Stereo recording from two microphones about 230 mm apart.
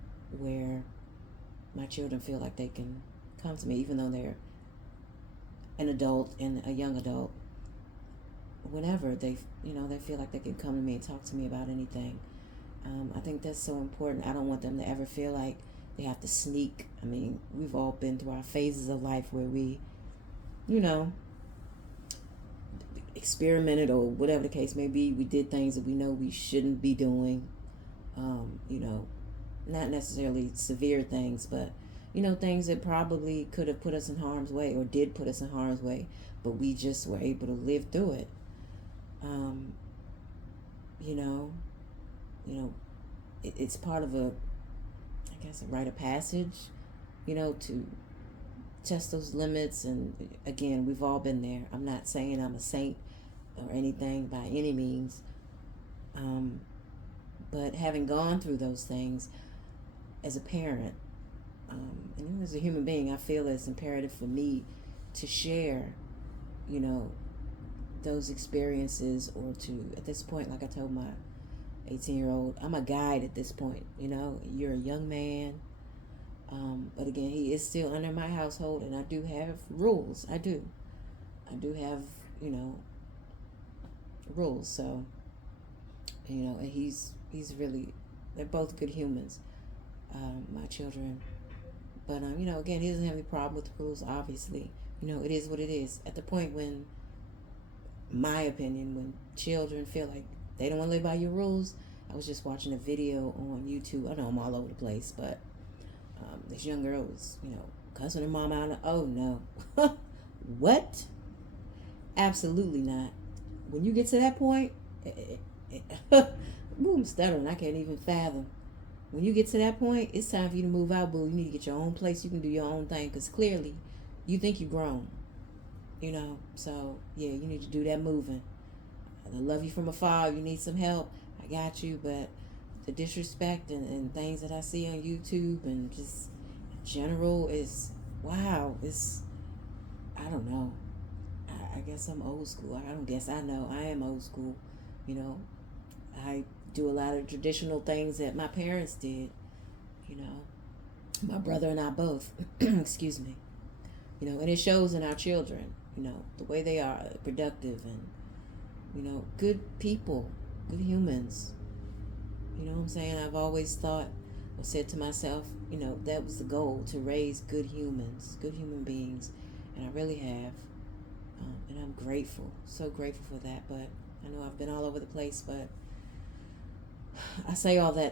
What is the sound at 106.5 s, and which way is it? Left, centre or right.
Speech, right.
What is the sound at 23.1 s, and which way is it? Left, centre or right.
Speech, right.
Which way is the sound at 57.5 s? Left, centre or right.
Right.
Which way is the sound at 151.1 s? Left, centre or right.
Right.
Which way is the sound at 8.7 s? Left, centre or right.
Right.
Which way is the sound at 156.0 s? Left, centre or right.
Right.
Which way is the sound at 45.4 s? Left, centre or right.
Right.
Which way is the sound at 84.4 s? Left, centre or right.
Right.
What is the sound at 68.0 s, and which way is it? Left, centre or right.
A woman's voice, right.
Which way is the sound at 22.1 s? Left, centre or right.
Right.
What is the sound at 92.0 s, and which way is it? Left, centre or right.
Speech, right.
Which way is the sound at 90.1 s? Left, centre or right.
Right.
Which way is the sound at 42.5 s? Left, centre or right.
Right.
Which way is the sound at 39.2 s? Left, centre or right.
Right.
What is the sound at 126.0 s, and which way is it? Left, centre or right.
Speech, right.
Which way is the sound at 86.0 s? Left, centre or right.
Right.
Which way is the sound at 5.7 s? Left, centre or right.
Right.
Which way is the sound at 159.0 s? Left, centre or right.
Right.